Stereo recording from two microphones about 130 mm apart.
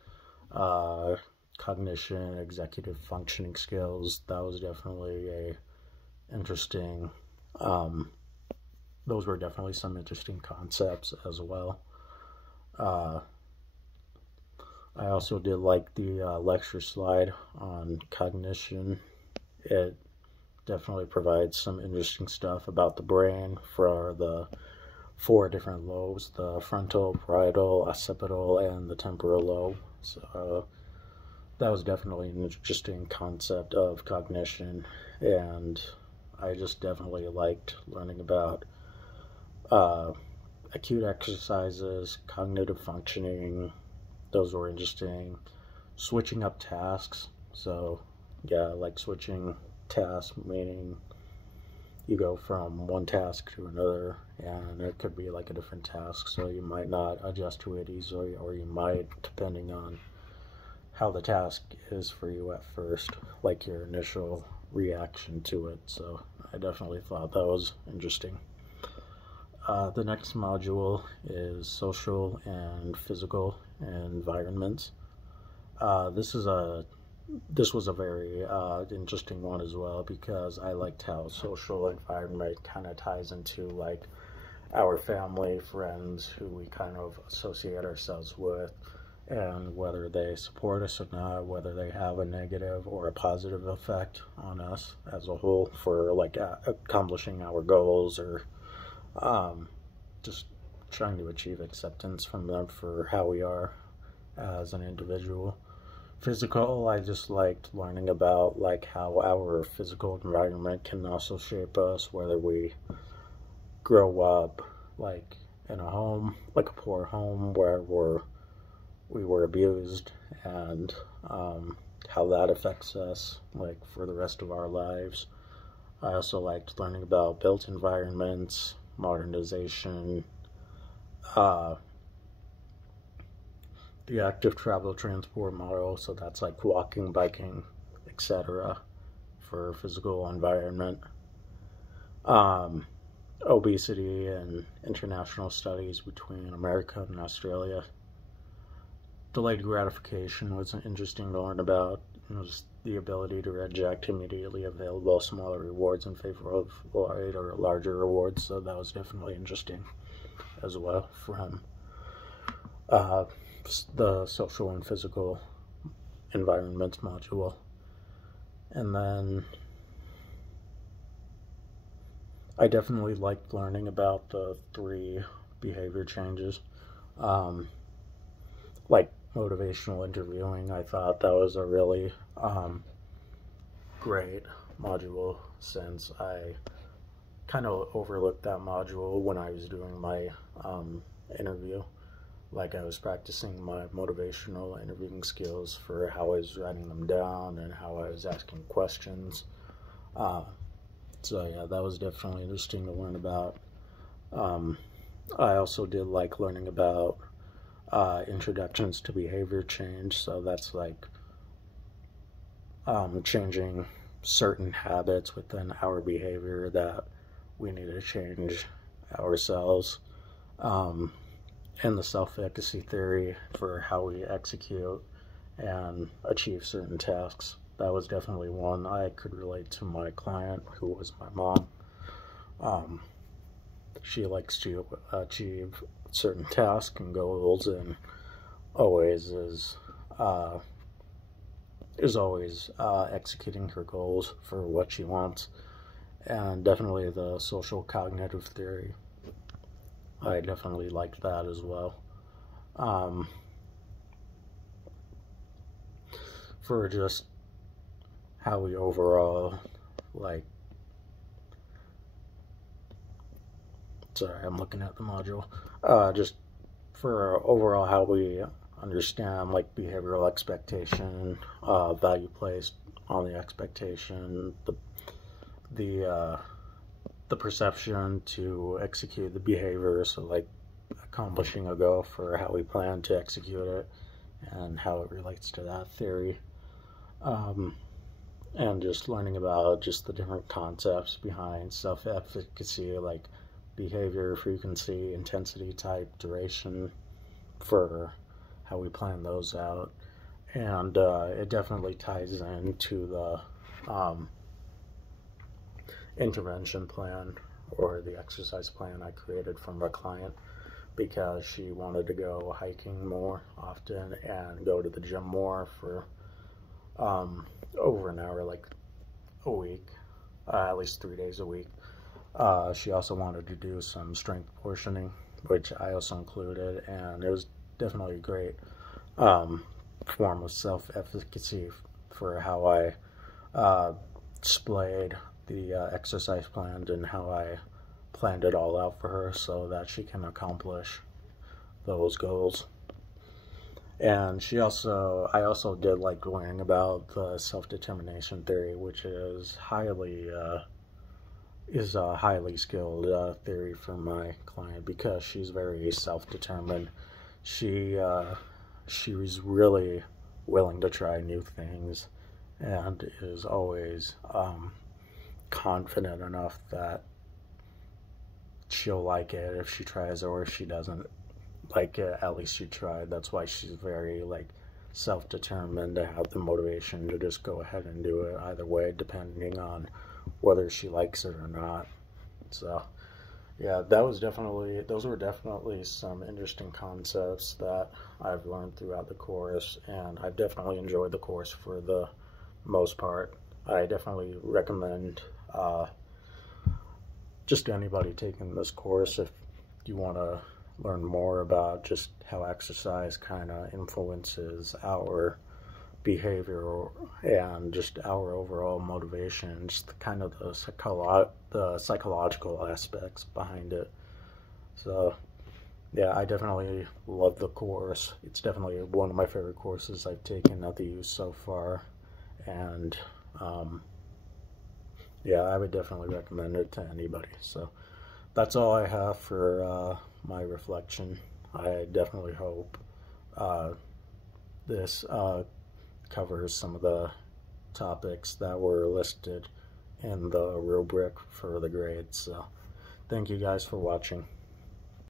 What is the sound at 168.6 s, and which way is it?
Speech, 25° right (ahead or behind).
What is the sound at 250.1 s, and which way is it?
Speech, 30° right (ahead or behind).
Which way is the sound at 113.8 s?
30° right (ahead or behind).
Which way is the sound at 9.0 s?
15° right (ahead or behind).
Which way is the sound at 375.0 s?
20° right (ahead or behind).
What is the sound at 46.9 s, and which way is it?
Speech, 25° right (ahead or behind).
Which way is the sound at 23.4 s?
30° right (ahead or behind).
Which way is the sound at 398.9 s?
15° right (ahead or behind).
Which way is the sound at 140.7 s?
25° right (ahead or behind).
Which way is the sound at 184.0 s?
25° right (ahead or behind).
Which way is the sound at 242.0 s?
25° right (ahead or behind).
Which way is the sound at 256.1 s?
25° right (ahead or behind).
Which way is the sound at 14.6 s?
25° right (ahead or behind).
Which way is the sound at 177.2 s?
30° right (ahead or behind).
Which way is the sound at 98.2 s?
25° right (ahead or behind).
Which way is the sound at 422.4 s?
25° right (ahead or behind).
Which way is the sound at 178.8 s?
25° right (ahead or behind).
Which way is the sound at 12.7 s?
20° right (ahead or behind).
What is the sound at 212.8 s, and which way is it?
Speech, 20° right (ahead or behind).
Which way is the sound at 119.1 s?
20° right (ahead or behind).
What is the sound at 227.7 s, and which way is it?
Speech, 15° right (ahead or behind).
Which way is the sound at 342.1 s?
20° right (ahead or behind).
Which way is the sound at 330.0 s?
20° right (ahead or behind).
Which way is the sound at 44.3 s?
25° right (ahead or behind).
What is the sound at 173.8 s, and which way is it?
Speech, 10° right (ahead or behind).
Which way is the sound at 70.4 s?
30° right (ahead or behind).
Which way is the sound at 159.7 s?
25° right (ahead or behind).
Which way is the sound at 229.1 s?
25° right (ahead or behind).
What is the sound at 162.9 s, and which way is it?
Speech, 20° right (ahead or behind).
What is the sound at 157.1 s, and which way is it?
Speech, 25° right (ahead or behind).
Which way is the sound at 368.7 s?
20° right (ahead or behind).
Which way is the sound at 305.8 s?
25° right (ahead or behind).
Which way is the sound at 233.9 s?
25° right (ahead or behind).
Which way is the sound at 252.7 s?
25° right (ahead or behind).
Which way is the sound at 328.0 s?
30° right (ahead or behind).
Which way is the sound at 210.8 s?
30° right (ahead or behind).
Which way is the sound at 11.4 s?
20° right (ahead or behind).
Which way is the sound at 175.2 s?
20° right (ahead or behind).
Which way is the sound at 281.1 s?
15° right (ahead or behind).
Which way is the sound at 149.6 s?
25° right (ahead or behind).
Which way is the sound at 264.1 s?
25° right (ahead or behind).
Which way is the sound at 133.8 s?
25° right (ahead or behind).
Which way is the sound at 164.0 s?
25° right (ahead or behind).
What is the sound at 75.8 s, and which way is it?
Speech, 20° right (ahead or behind).